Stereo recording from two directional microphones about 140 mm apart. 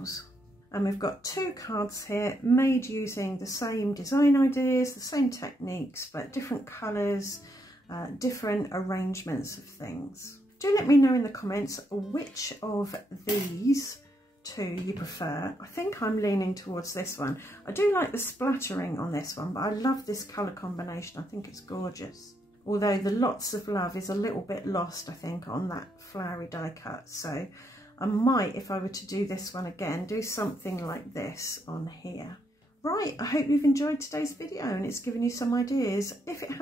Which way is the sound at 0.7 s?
25° left (ahead or behind).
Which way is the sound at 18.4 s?
20° left (ahead or behind).